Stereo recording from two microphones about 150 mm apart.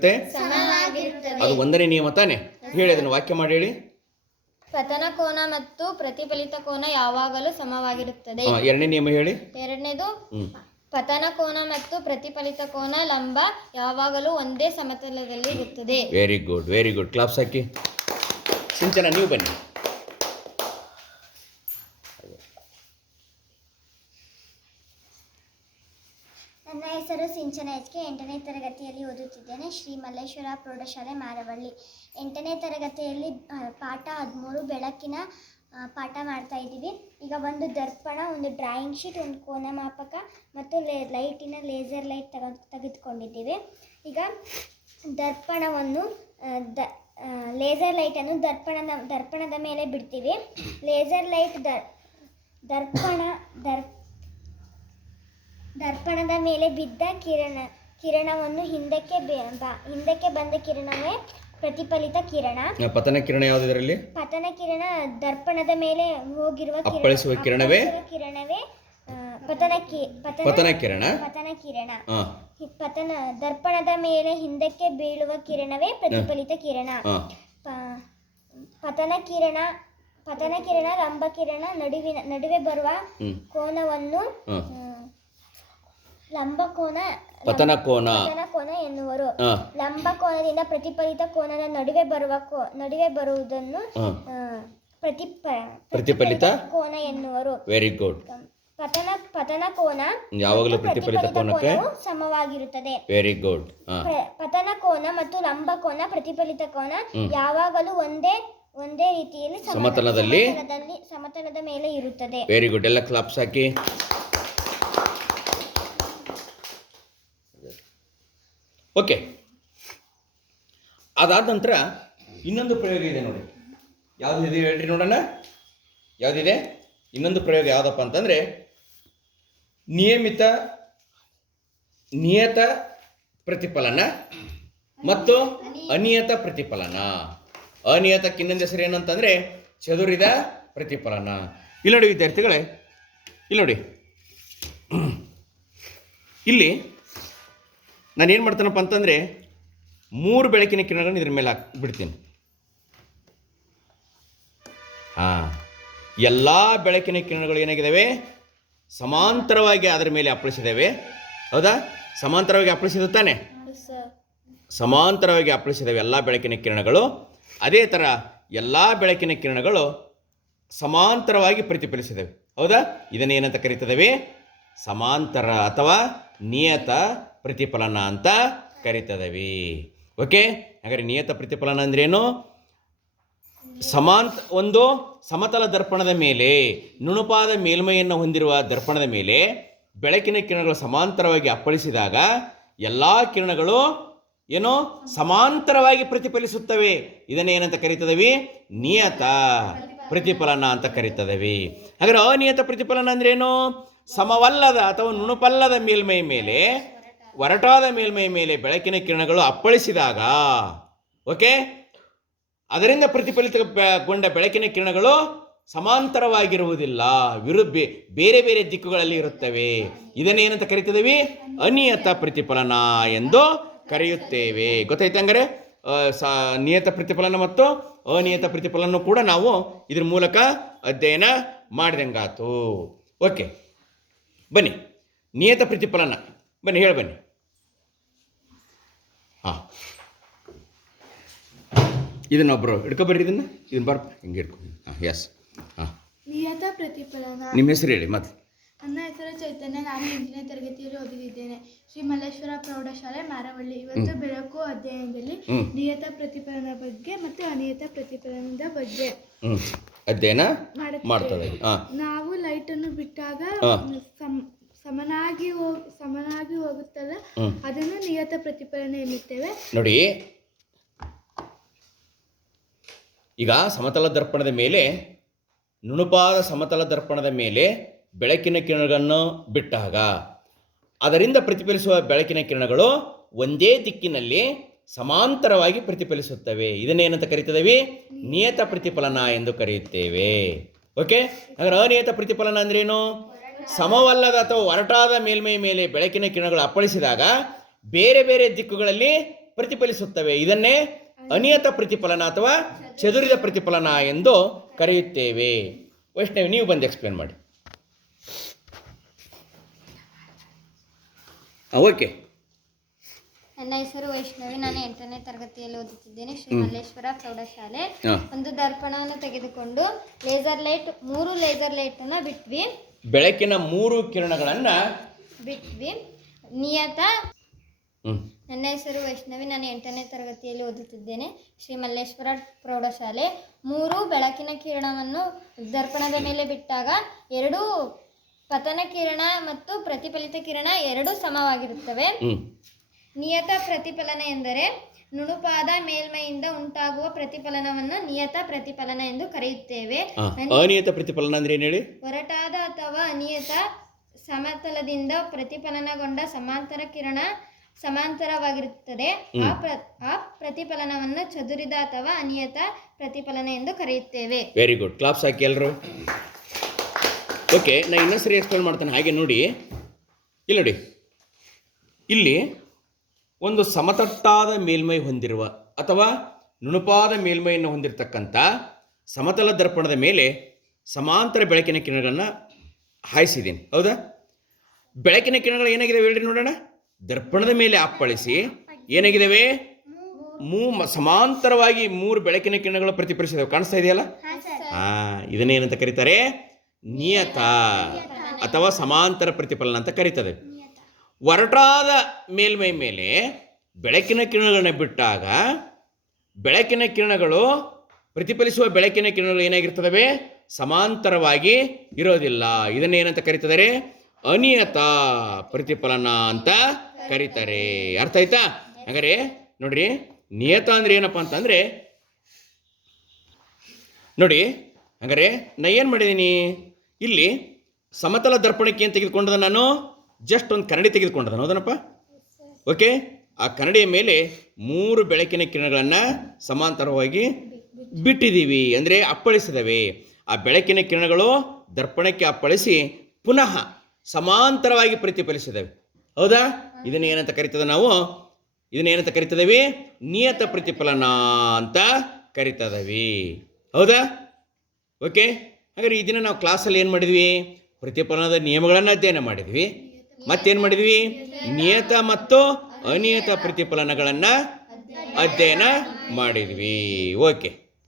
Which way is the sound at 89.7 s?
30° left (ahead or behind).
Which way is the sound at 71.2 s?
45° left (ahead or behind).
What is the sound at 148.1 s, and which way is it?
A man's voice, 65° left (ahead or behind).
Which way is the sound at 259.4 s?
60° left (ahead or behind).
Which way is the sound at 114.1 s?
90° left.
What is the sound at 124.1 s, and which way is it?
A man's voice, 85° left.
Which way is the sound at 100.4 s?
55° left (ahead or behind).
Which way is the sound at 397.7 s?
50° left (ahead or behind).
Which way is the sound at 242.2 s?
70° left (ahead or behind).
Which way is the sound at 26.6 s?
10° right (ahead or behind).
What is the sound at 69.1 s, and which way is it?
A child's voice, 35° left (ahead or behind).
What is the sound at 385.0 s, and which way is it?
A man's voice, 65° left (ahead or behind).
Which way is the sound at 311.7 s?
90° left.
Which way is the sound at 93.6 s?
35° left (ahead or behind).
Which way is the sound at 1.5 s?
60° left (ahead or behind).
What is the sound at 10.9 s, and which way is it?
A woman's voice, 30° left (ahead or behind).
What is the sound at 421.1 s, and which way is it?
Speech, 60° left (ahead or behind).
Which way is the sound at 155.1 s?
55° left (ahead or behind).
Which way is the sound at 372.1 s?
65° left (ahead or behind).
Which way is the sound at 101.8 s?
40° left (ahead or behind).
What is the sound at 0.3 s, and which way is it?
Child singing, 35° left (ahead or behind).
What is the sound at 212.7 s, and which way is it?
A man's voice, 50° left (ahead or behind).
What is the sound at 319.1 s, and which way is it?
A child's voice, 45° left (ahead or behind).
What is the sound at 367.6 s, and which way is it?
A woman's voice, 60° left (ahead or behind).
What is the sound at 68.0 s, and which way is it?
A child's voice, 45° left (ahead or behind).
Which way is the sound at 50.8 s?
50° left (ahead or behind).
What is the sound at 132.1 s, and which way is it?
A man's voice, 75° left (ahead or behind).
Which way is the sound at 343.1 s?
55° left (ahead or behind).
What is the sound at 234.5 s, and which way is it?
A man's voice, 55° left (ahead or behind).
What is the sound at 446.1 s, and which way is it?
A man's voice, 55° left (ahead or behind).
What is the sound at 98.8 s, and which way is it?
A woman's voice, 40° left (ahead or behind).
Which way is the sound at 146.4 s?
60° left (ahead or behind).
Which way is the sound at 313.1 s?
30° left (ahead or behind).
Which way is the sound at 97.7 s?
55° left (ahead or behind).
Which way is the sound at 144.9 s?
45° left (ahead or behind).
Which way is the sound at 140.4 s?
70° left (ahead or behind).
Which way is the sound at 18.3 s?
75° left (ahead or behind).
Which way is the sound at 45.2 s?
45° left (ahead or behind).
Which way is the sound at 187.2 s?
40° left (ahead or behind).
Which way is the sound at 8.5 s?
55° left (ahead or behind).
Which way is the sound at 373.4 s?
50° left (ahead or behind).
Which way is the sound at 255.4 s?
45° left (ahead or behind).